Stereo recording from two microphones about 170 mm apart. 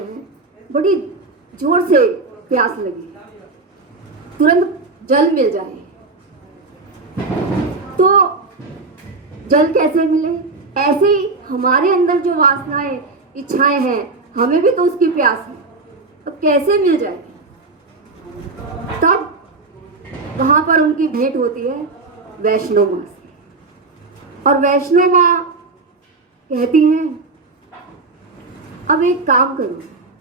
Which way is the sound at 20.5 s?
55° right (ahead or behind).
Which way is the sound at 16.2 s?
55° right (ahead or behind).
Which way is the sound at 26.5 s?
50° right (ahead or behind).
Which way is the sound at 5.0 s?
55° right (ahead or behind).